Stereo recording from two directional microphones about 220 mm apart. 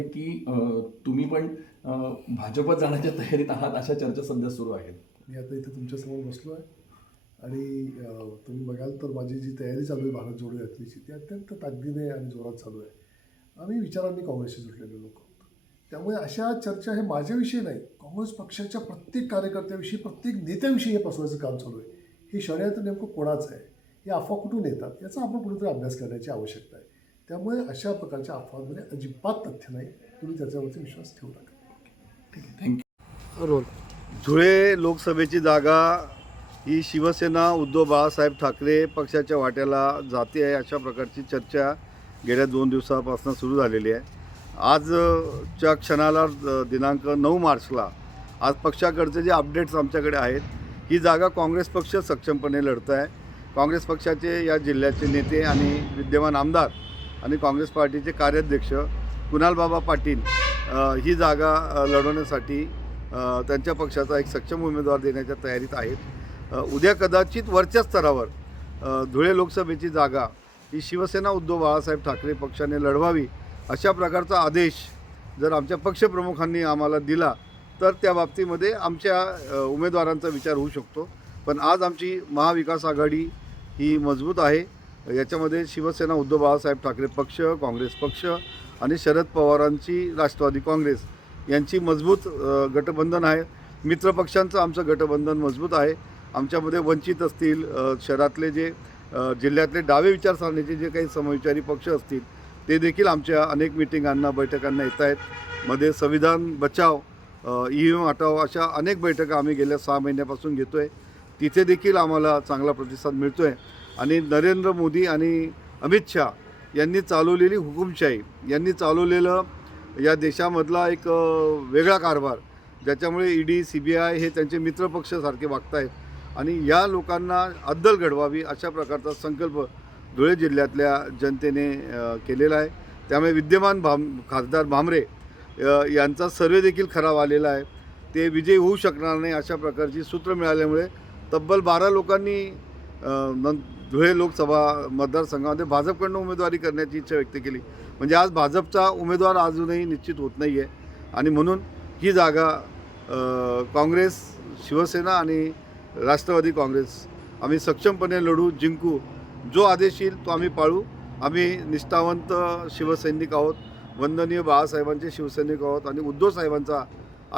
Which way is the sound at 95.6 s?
Centre (ahead or behind).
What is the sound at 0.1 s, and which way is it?
A man's voice, 45° left (ahead or behind).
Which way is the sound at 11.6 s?
5° left (ahead or behind).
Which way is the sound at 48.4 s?
Centre (ahead or behind).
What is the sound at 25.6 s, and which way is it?
Speech, 10° left (ahead or behind).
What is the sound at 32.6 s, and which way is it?
Speech, 50° left (ahead or behind).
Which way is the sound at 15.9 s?
5° left (ahead or behind).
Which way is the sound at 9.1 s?
5° left (ahead or behind).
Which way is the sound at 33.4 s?
Centre (ahead or behind).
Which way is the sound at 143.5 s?
Centre (ahead or behind).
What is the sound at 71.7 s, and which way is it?
Speech, centre (ahead or behind).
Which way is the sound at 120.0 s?
Centre (ahead or behind).